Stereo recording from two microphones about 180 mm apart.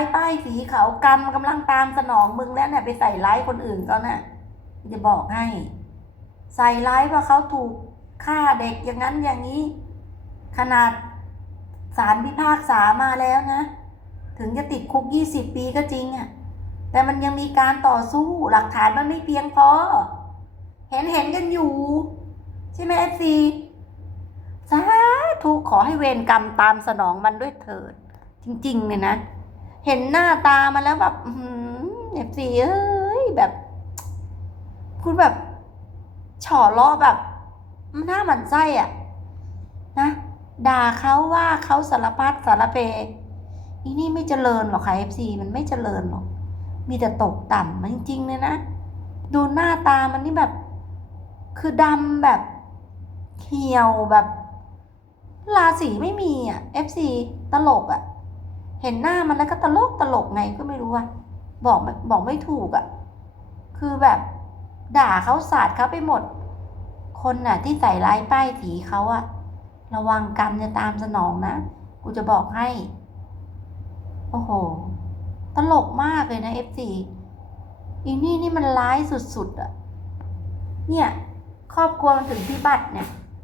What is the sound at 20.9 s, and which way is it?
A child's voice, 15° left (ahead or behind).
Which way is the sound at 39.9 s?
5° left (ahead or behind).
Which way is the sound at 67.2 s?
Centre (ahead or behind).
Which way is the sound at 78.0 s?
Centre (ahead or behind).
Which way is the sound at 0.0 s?
15° left (ahead or behind).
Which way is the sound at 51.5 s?
5° left (ahead or behind).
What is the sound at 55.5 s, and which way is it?
A woman's voice, 5° left (ahead or behind).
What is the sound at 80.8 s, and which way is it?
A woman's voice, 10° left (ahead or behind).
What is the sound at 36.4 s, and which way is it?
A woman's voice, centre (ahead or behind).